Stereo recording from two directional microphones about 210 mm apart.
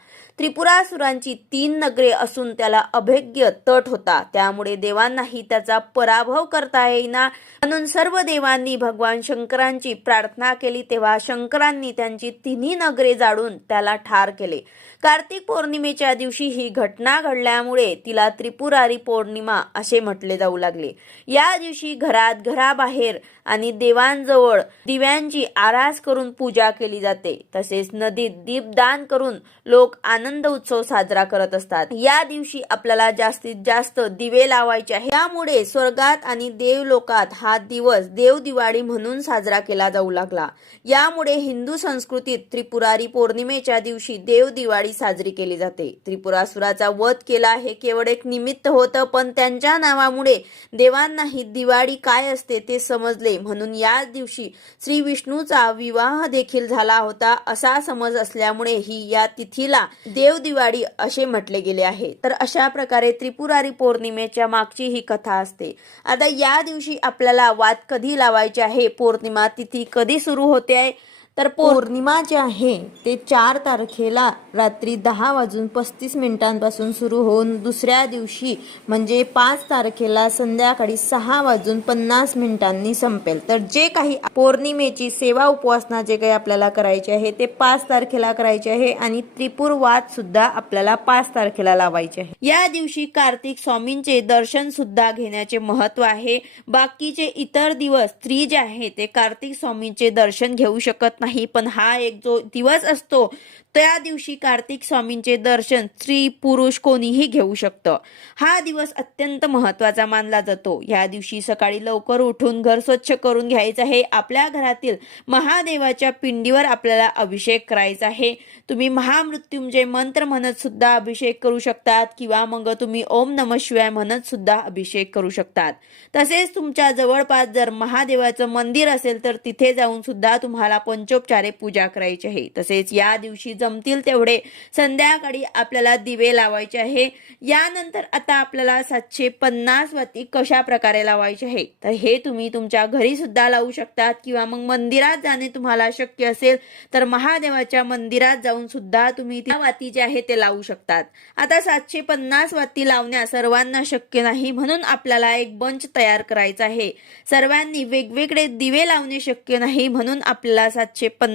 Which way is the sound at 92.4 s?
35° left (ahead or behind).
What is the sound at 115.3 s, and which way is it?
Speech, 35° left (ahead or behind).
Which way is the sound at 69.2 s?
15° left (ahead or behind).